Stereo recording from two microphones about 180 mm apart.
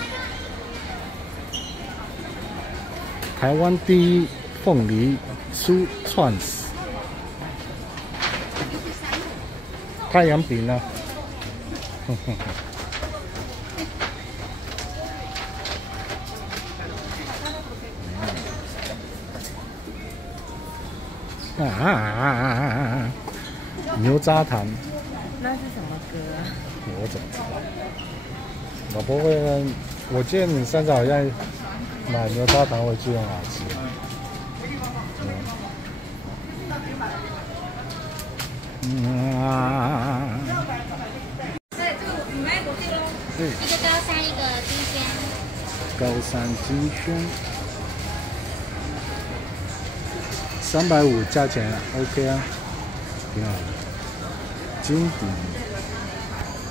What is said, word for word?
台湾第一凤梨酥串丝，太阳饼呢？哼哼哼。啊啊啊啊啊！牛轧糖。那是什么歌啊？我怎么知道？老婆会，我记得你上次好像买牛轧糖回去很好吃。嗯啊。对，这个你买过去喽。对。一个高山，一个金萱。高山金萱。三百五价钱 OK 啊，挺好的。金鼎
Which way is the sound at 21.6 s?
5° left (ahead or behind).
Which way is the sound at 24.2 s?
15° left (ahead or behind).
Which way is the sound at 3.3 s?
5° left (ahead or behind).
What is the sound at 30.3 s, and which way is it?
Speech, 10° left (ahead or behind).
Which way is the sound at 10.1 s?
5° left (ahead or behind).